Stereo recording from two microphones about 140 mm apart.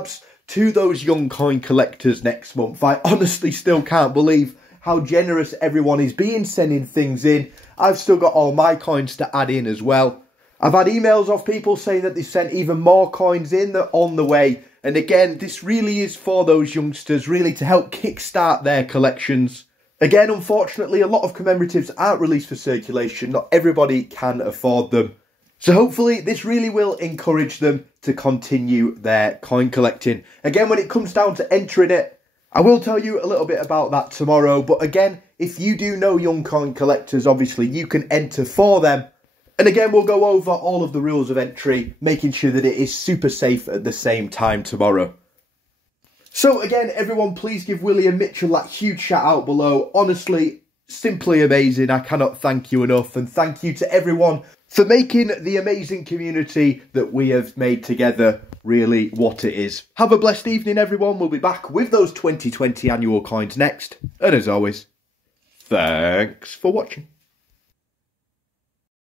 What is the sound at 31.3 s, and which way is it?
Speech, 15° right (ahead or behind).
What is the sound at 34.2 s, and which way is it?
Speech, centre (ahead or behind).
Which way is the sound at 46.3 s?
25° left (ahead or behind).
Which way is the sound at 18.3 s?
Centre (ahead or behind).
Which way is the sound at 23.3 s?
Centre (ahead or behind).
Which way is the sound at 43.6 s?
10° right (ahead or behind).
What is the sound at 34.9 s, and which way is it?
Speech, 10° left (ahead or behind).